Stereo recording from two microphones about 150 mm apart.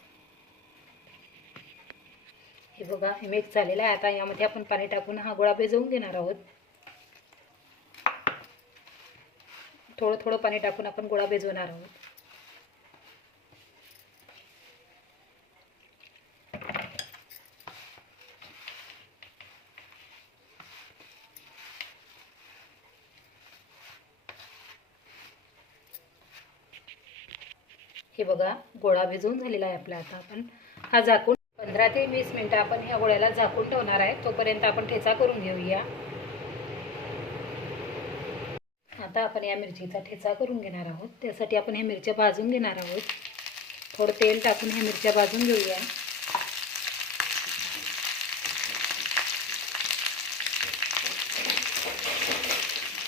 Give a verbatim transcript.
हे बघा हे मिक्स झालेलं आहे. आता यामध्ये आपण पाणी टाकून हा गोळा भिजवून घेणार आहोत. थोडं थोडं पाणी टाकून आपण गोळा भिजवणार आहोत. हे बघा गोळा भिजवून झालेला आहे आपला. आता आपण हा झाकून पंधरा ते वीस मिनिटं आपण ह्या गोळ्याला झाकून ठेवणार आहे. तोपर्यंत आपण ठेचा करून घेऊया. आता आपण या मिरचीचा ठेचा करून घेणार आहोत. त्यासाठी आपण ह्या मिरच्या भाजून घेणार आहोत. थोडं तेल टाकून ह्या मिरच्या भाजून घेऊया.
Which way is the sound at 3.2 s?
65° left (ahead or behind).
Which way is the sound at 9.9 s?
80° left.